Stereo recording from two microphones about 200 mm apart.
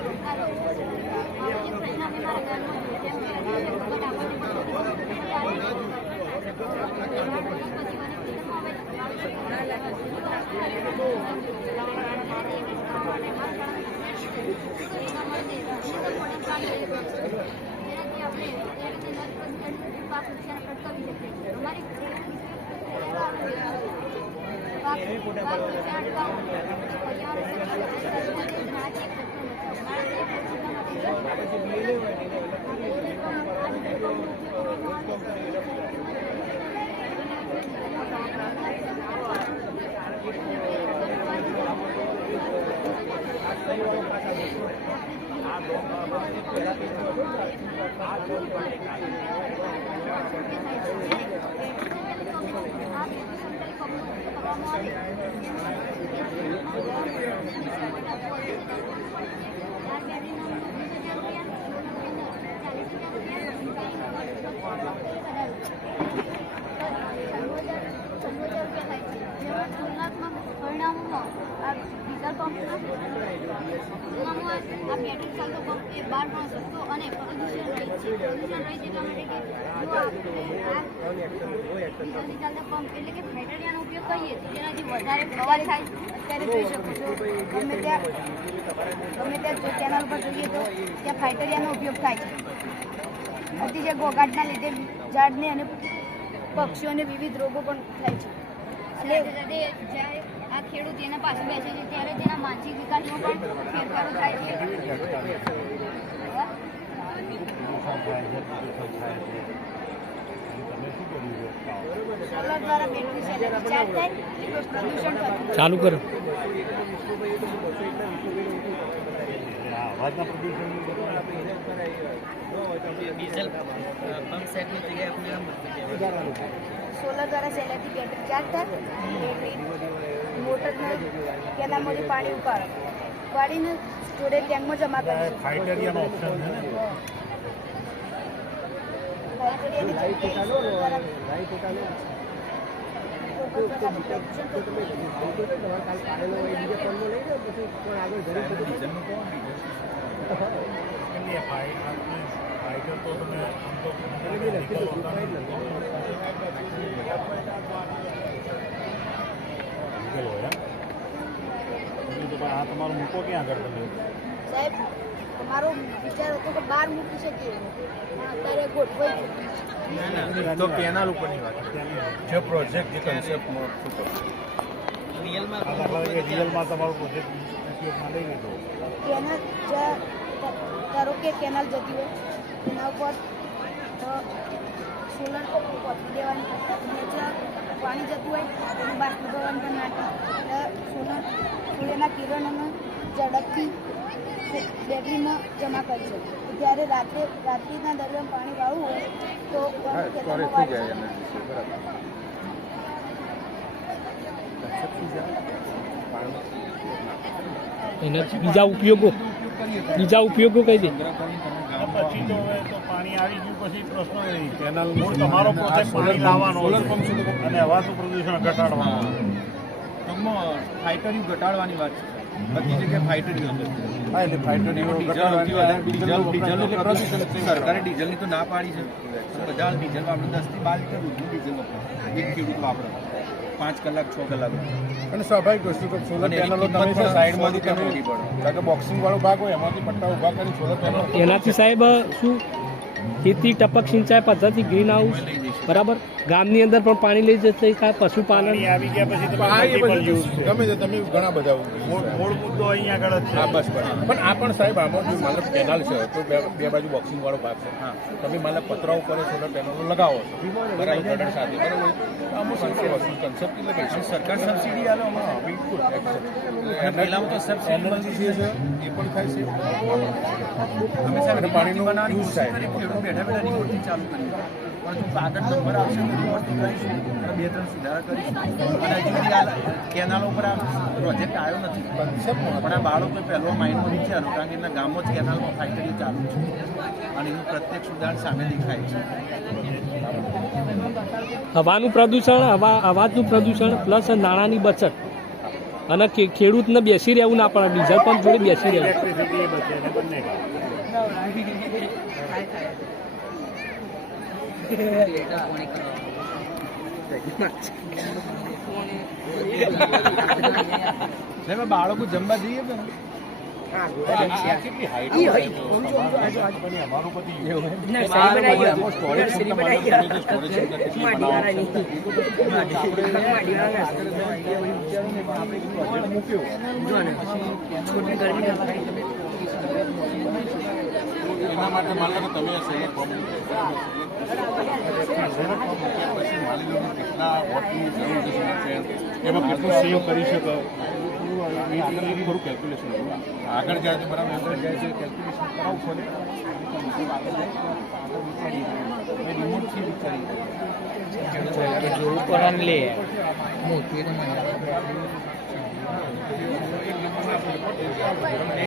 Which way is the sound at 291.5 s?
30° left (ahead or behind).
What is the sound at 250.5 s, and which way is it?
Speech, 25° right (ahead or behind).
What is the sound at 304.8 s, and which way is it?
Speech, 50° left (ahead or behind).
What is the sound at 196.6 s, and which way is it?
Speech, 10° right (ahead or behind).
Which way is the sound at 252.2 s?
15° left (ahead or behind).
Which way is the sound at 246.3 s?
45° left (ahead or behind).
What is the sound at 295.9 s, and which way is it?
Speech, 30° left (ahead or behind).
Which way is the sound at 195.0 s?
45° left (ahead or behind).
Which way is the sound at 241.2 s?
35° left (ahead or behind).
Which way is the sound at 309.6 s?
35° left (ahead or behind).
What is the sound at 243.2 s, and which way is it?
Speech, 40° left (ahead or behind).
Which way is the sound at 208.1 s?
35° left (ahead or behind).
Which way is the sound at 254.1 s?
10° right (ahead or behind).